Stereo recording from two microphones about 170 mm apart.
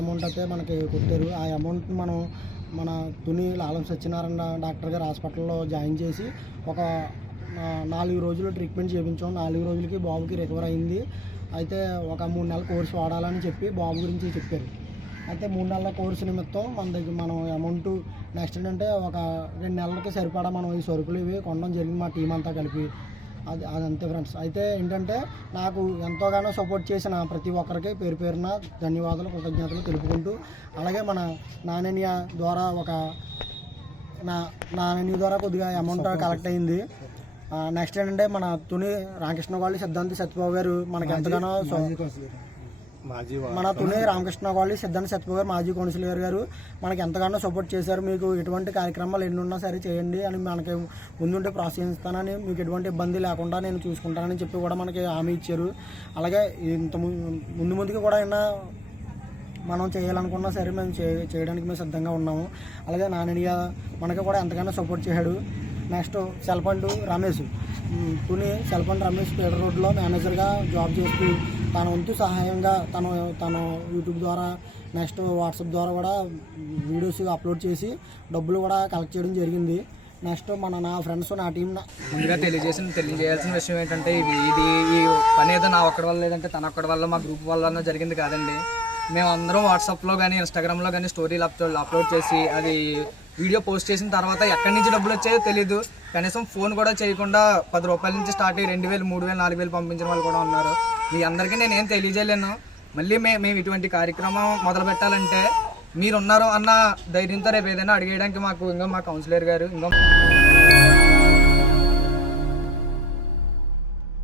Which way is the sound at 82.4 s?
25° left (ahead or behind).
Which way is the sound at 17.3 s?
15° right (ahead or behind).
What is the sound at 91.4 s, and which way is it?
A man's voice, 20° left (ahead or behind).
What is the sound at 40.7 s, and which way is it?
Speech, 5° right (ahead or behind).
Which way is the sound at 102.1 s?
20° left (ahead or behind).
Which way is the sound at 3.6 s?
20° right (ahead or behind).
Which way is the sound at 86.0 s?
30° left (ahead or behind).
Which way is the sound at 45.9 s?
15° right (ahead or behind).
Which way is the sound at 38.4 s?
Centre (ahead or behind).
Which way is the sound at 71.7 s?
30° right (ahead or behind).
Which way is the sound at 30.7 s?
20° right (ahead or behind).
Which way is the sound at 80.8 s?
30° right (ahead or behind).